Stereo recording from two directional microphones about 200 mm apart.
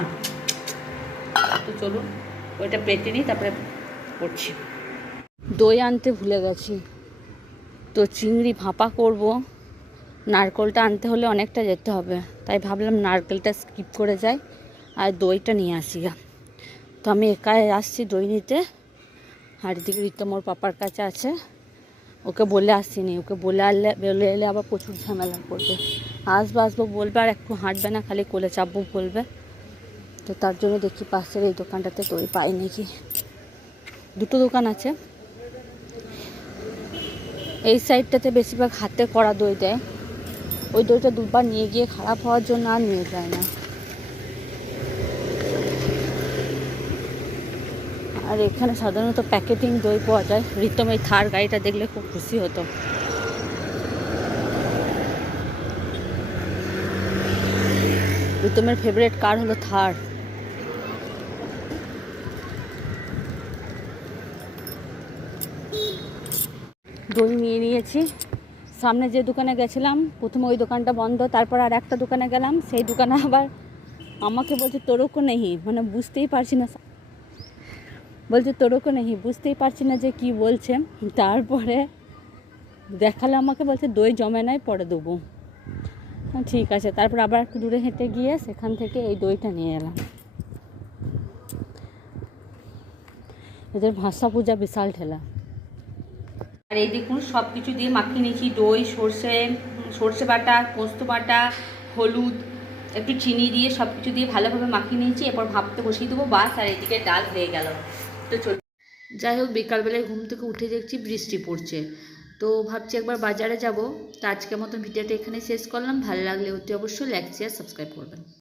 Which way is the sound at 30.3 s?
15° left (ahead or behind).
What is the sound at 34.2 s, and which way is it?
Speech, 10° left (ahead or behind).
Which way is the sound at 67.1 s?
15° left (ahead or behind).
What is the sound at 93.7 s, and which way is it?
Speech, 25° left (ahead or behind).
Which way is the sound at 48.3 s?
10° left (ahead or behind).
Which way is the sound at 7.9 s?
15° left (ahead or behind).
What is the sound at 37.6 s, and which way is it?
Speech, 5° left (ahead or behind).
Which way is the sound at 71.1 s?
20° left (ahead or behind).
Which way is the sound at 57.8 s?
45° right (ahead or behind).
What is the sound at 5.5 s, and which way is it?
A woman's voice, centre (ahead or behind).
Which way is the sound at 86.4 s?
20° left (ahead or behind).